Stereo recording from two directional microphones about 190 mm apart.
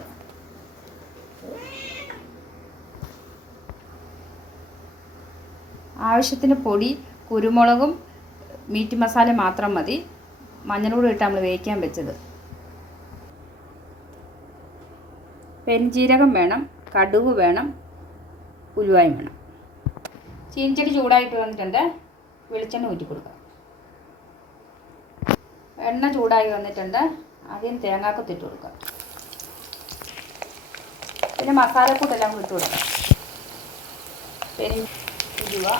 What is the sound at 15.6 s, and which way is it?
A woman's voice, 60° right (ahead or behind).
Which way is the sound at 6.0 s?
Centre (ahead or behind).